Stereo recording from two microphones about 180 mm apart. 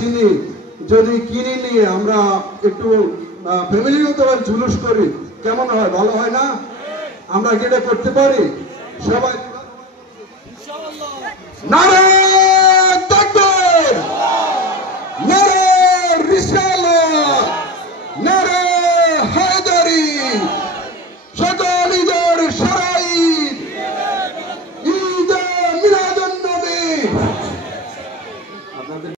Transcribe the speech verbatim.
যদি কিনে নিয়ে আমরা একটু ফ্যামিলিগত জুলুস করি কেমন হয়? ভালো হয় না? আমরা কি এটা করতে পারি? সবাই নারে তাকবীর, নারে রিসালাত, নারে হায়দারি, সকল ঈদের শরাঈত, ঈদে মিলাদুন নবী।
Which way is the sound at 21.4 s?
40° left (ahead or behind).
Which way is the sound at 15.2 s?
65° left (ahead or behind).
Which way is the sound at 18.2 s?
90° left.